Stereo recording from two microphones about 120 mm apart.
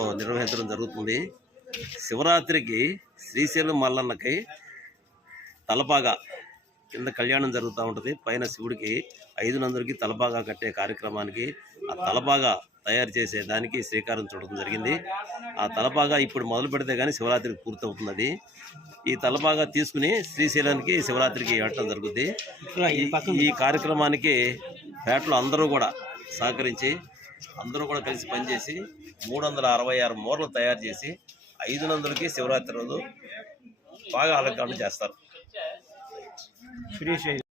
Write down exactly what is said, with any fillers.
నిర్వహించడం జరుగుతుంది. శివరాత్రికి శ్రీశైలం మల్లన్నకి తలపాగా కింద కళ్యాణం జరుగుతూ ఉంటుంది. పైన శివుడికి ఐదు నందులకి తలపాగా కట్టే కార్యక్రమానికి ఆ తలపాగా తయారు చేసే దానికి శ్రీకారం చుట్టడం జరిగింది. ఆ తలపాగా ఇప్పుడు మొదలు పెడితే కానీ శివరాత్రికి పూర్తవుతుంది. ఈ తలపాగా తీసుకుని శ్రీశైలానికి శివరాత్రికి వెళ్ళటం జరుగుతుంది. ఈ కార్యక్రమానికి పేటలో అందరూ కూడా సహకరించి అందరూ కూడా కలిసి పనిచేసి మూడు వందల అరవై ఆరు మూరలు తయారు చేసి ఐదు నందులకి శివరాత్రి రోజు బాగా అలంకరణ చేస్తారు. శ్రీశైలం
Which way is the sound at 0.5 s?
25° right (ahead or behind).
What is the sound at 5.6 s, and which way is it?
A man's voice, 25° right (ahead or behind).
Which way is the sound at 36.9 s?
30° right (ahead or behind).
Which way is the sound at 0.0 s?
25° right (ahead or behind).